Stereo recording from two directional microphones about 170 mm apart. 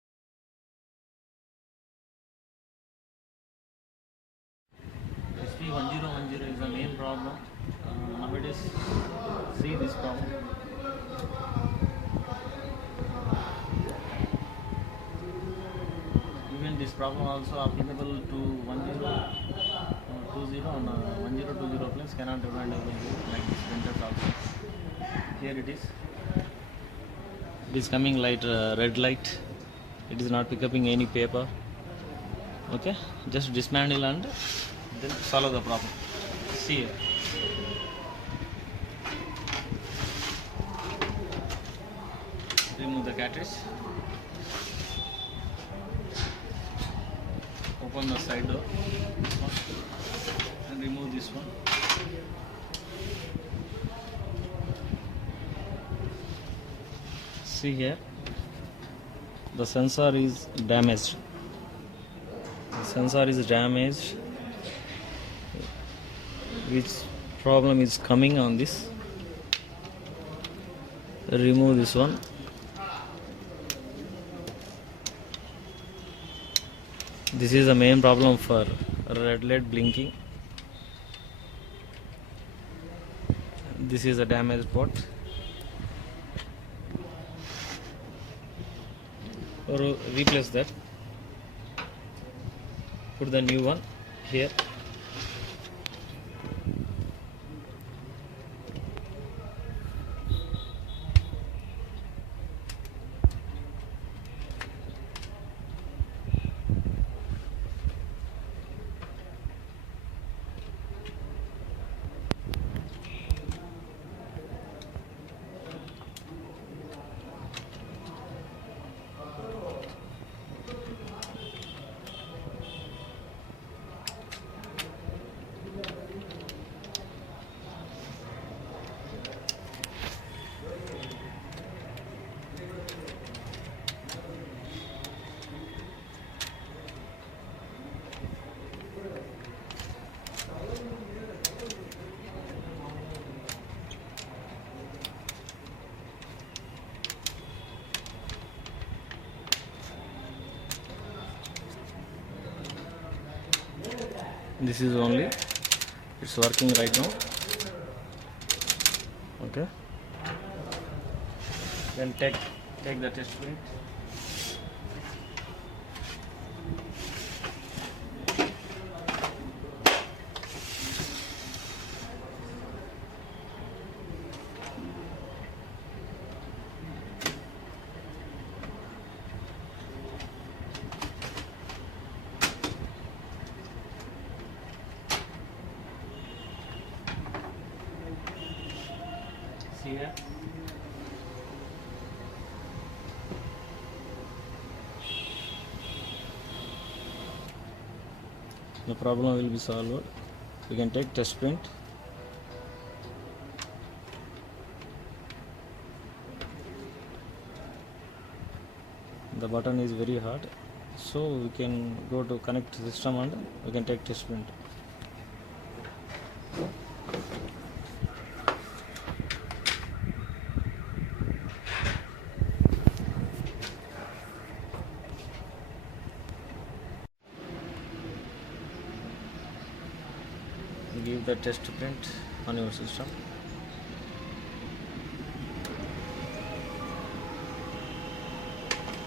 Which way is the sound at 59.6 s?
40° left (ahead or behind).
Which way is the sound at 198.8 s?
30° left (ahead or behind).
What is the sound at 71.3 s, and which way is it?
Speech, 50° left (ahead or behind).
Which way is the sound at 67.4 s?
55° left (ahead or behind).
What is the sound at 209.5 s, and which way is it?
Speech, 30° left (ahead or behind).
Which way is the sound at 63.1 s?
40° left (ahead or behind).